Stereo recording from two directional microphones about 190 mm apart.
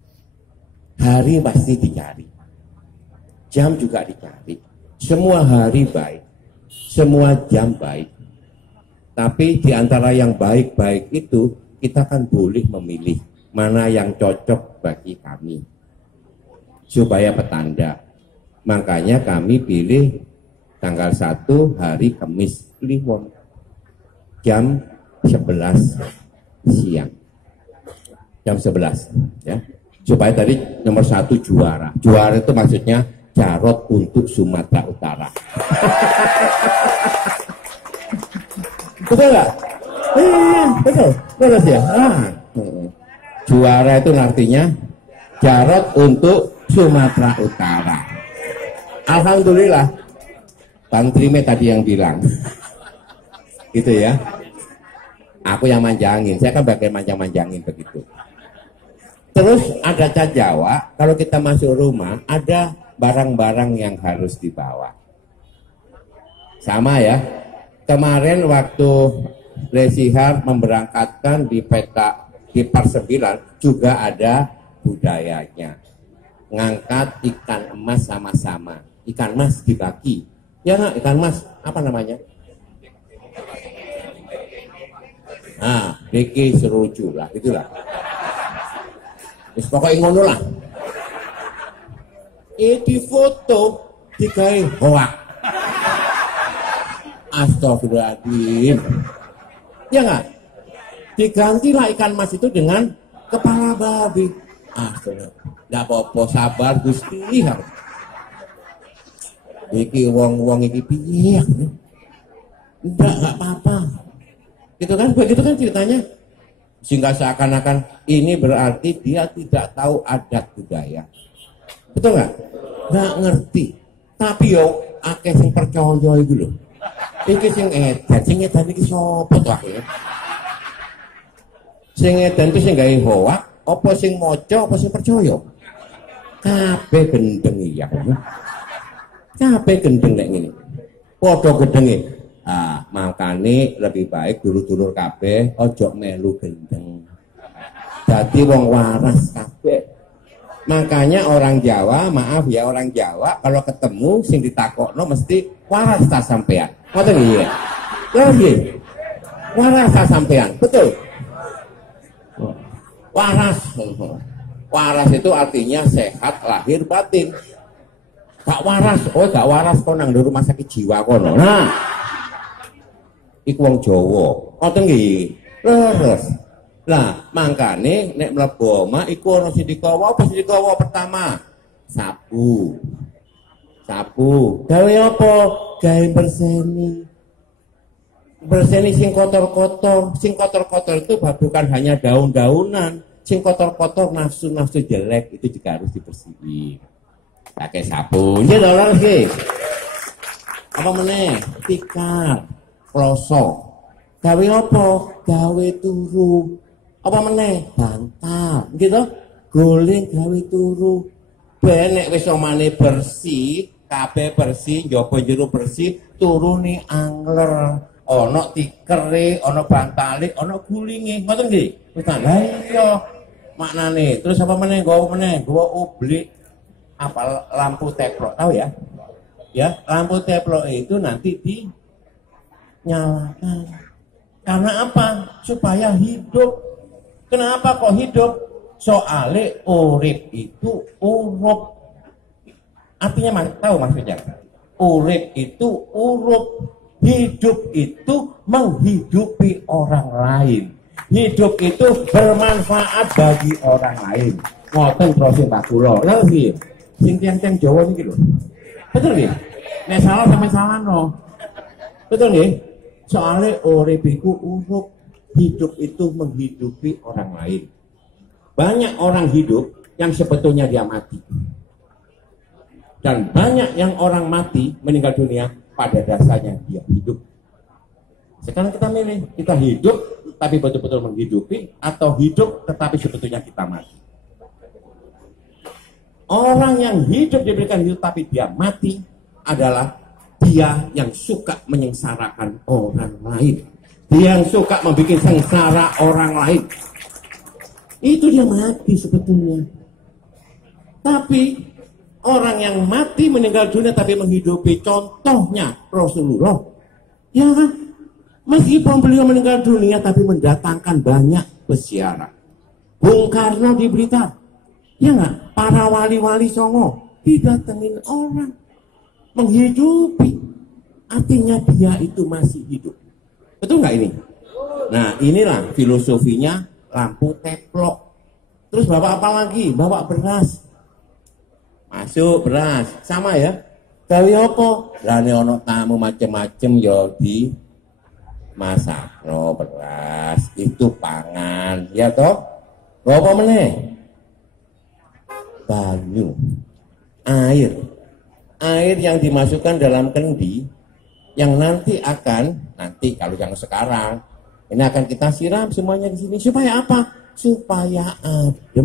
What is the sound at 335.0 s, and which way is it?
Music, 45° left (ahead or behind).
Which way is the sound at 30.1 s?
50° left (ahead or behind).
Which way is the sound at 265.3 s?
40° left (ahead or behind).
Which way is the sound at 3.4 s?
50° left (ahead or behind).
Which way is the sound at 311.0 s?
45° left (ahead or behind).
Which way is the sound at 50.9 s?
45° left (ahead or behind).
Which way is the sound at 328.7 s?
45° left (ahead or behind).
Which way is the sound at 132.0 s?
50° left (ahead or behind).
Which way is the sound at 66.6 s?
45° left (ahead or behind).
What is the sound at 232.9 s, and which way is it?
Speech, 45° left (ahead or behind).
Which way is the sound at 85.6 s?
50° left (ahead or behind).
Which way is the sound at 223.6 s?
45° left (ahead or behind).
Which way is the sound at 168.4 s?
45° left (ahead or behind).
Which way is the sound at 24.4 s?
45° left (ahead or behind).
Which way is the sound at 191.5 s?
45° left (ahead or behind).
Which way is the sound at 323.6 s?
45° left (ahead or behind).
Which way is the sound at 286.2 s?
45° left (ahead or behind).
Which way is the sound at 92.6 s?
50° left (ahead or behind).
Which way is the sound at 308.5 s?
45° left (ahead or behind).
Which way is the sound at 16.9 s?
45° left (ahead or behind).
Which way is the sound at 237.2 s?
40° left (ahead or behind).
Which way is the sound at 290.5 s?
45° left (ahead or behind).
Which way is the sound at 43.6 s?
45° left (ahead or behind).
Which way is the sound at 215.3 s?
45° left (ahead or behind).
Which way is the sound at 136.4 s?
45° left (ahead or behind).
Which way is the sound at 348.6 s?
50° left (ahead or behind).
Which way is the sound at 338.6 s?
45° left (ahead or behind).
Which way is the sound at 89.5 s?
45° left (ahead or behind).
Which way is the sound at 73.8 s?
45° left (ahead or behind).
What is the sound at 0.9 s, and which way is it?
A man's voice, 50° left (ahead or behind).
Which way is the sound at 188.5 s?
45° left (ahead or behind).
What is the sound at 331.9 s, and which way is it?
Speech, 45° left (ahead or behind).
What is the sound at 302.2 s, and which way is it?
A man's voice, 45° left (ahead or behind).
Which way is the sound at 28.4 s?
45° left (ahead or behind).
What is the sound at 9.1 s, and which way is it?
A man's voice, 45° left (ahead or behind).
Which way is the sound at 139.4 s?
45° left (ahead or behind).